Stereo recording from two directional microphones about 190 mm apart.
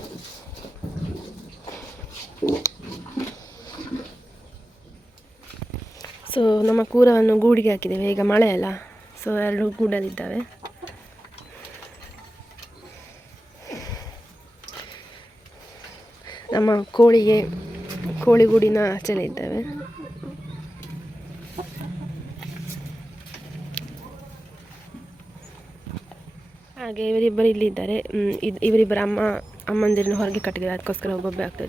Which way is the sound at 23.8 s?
5° left (ahead or behind).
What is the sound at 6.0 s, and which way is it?
Speech, 25° left (ahead or behind).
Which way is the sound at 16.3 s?
20° left (ahead or behind).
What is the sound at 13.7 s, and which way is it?
Sniff, 20° left (ahead or behind).